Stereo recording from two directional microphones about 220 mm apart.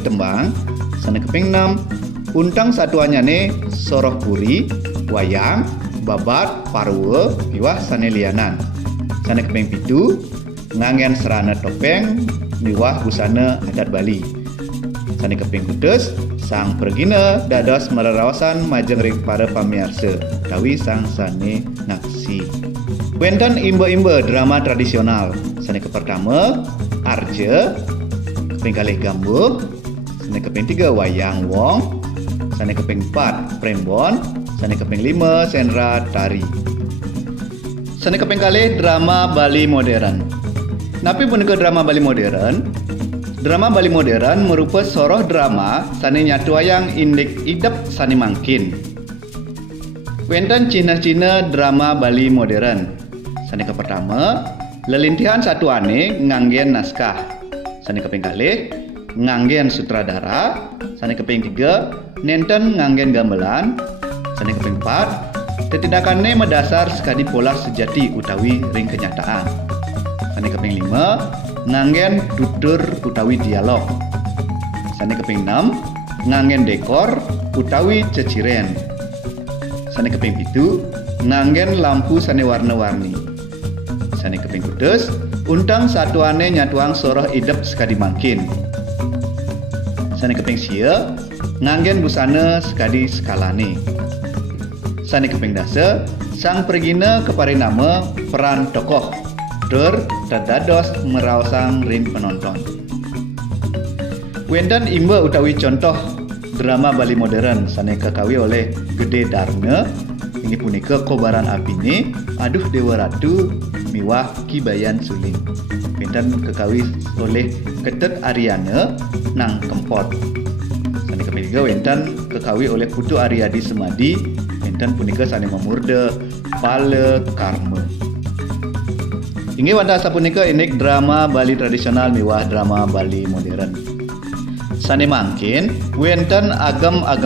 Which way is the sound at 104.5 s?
30° right (ahead or behind).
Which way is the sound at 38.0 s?
30° right (ahead or behind).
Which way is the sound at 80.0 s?
30° right (ahead or behind).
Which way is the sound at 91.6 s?
30° right (ahead or behind).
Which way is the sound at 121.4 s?
30° right (ahead or behind).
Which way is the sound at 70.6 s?
30° right (ahead or behind).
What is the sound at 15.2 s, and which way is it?
Speech, 35° right (ahead or behind).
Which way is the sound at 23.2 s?
35° right (ahead or behind).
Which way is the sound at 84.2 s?
30° right (ahead or behind).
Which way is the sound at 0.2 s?
40° right (ahead or behind).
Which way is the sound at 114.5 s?
35° right (ahead or behind).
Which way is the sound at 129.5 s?
25° right (ahead or behind).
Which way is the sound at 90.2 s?
30° right (ahead or behind).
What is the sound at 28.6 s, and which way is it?
A man's voice, 35° right (ahead or behind).